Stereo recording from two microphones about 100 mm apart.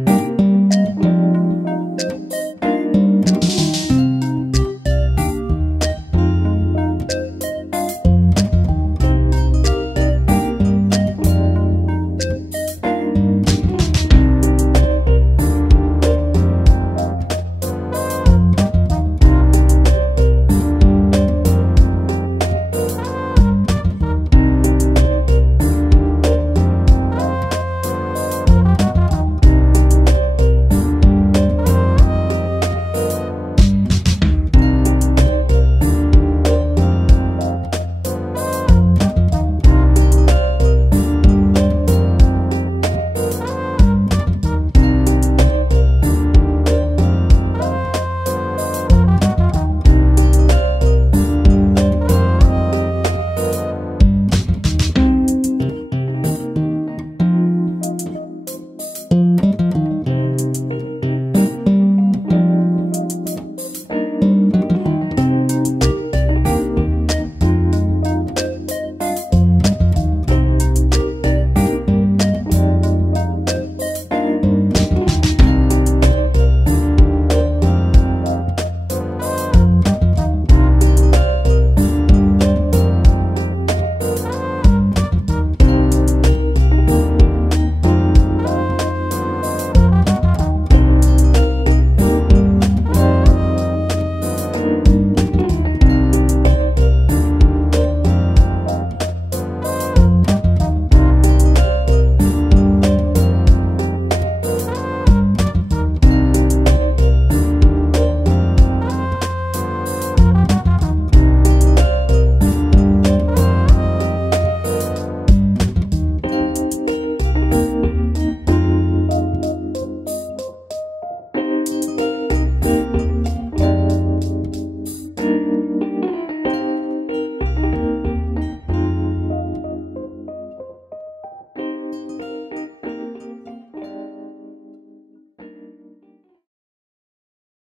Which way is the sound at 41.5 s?
Centre (ahead or behind).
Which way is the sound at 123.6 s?
30° left (ahead or behind).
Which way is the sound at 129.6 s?
90° left.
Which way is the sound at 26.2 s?
5° right (ahead or behind).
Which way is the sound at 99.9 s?
5° right (ahead or behind).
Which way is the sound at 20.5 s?
5° right (ahead or behind).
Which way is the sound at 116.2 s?
65° left (ahead or behind).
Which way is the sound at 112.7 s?
5° right (ahead or behind).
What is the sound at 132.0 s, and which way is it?
Music, 70° left (ahead or behind).